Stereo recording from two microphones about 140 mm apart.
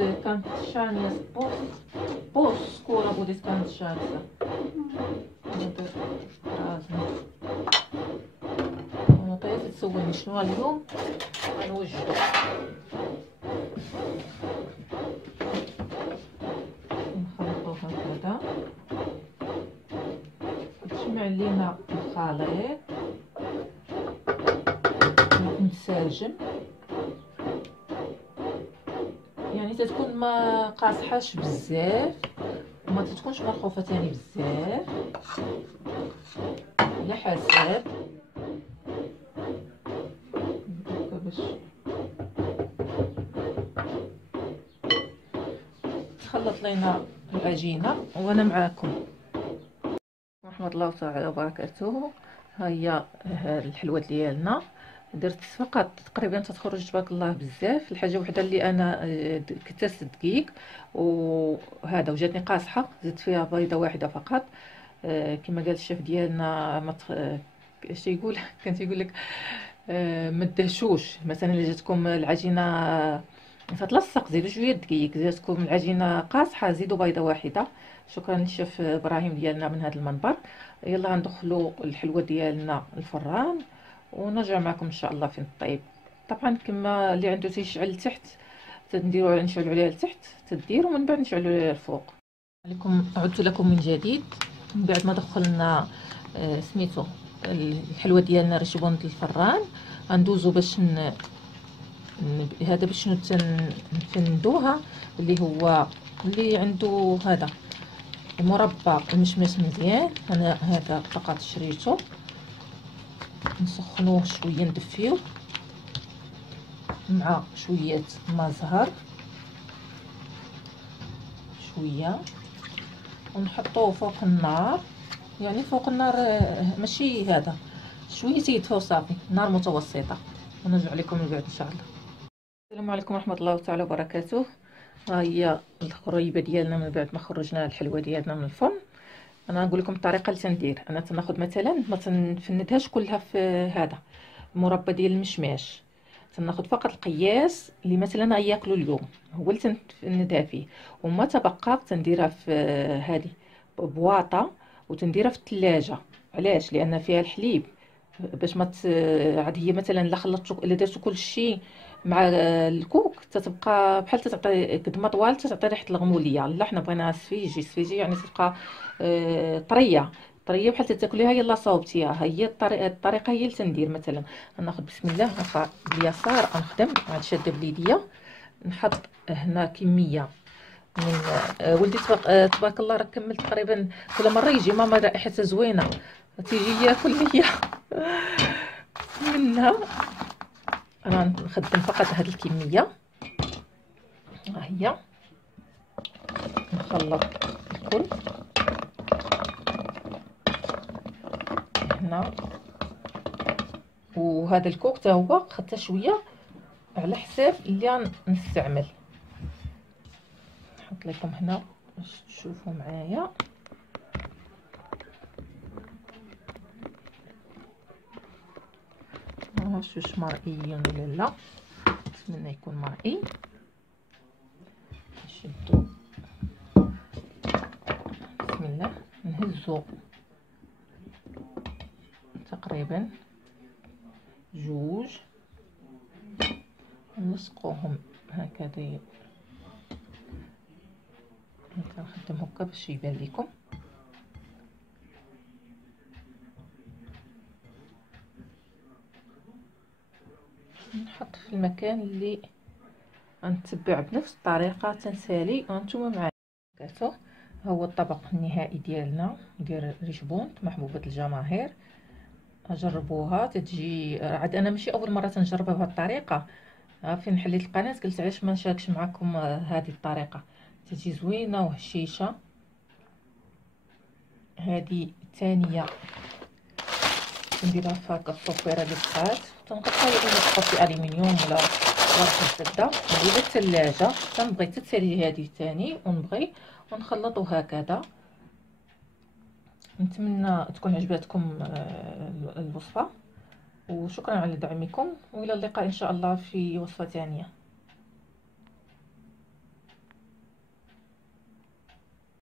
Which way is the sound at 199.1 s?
5° left (ahead or behind).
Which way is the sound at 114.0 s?
30° left (ahead or behind).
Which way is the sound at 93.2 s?
35° left (ahead or behind).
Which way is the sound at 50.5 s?
15° left (ahead or behind).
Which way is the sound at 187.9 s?
5° left (ahead or behind).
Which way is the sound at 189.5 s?
5° left (ahead or behind).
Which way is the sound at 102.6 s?
35° left (ahead or behind).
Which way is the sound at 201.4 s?
20° left (ahead or behind).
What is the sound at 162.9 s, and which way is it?
Speech, centre (ahead or behind).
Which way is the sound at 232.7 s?
10° right (ahead or behind).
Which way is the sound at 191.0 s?
10° left (ahead or behind).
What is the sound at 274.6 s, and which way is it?
Speech, 5° left (ahead or behind).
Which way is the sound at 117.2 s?
30° left (ahead or behind).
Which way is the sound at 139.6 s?
10° left (ahead or behind).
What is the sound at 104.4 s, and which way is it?
Speech, 25° left (ahead or behind).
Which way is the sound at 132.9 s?
5° left (ahead or behind).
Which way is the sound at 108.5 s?
35° left (ahead or behind).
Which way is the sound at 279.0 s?
55° left (ahead or behind).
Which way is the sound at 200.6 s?
25° left (ahead or behind).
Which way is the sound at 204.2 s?
Centre (ahead or behind).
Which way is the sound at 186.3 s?
5° left (ahead or behind).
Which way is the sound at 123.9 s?
30° left (ahead or behind).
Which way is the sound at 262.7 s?
5° left (ahead or behind).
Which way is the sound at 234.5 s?
20° right (ahead or behind).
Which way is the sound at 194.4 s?
5° right (ahead or behind).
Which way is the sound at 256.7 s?
5° left (ahead or behind).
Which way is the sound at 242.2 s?
Centre (ahead or behind).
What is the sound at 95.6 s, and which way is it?
Speech, 35° left (ahead or behind).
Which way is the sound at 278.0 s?
5° left (ahead or behind).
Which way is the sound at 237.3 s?
25° right (ahead or behind).